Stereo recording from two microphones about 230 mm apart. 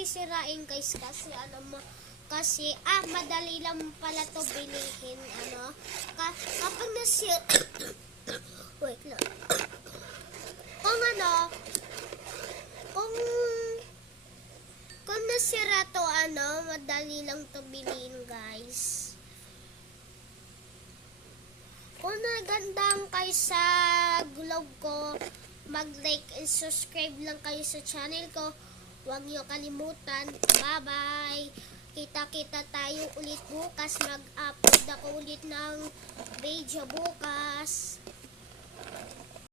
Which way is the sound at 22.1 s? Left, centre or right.
Right.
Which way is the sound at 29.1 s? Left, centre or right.
Centre.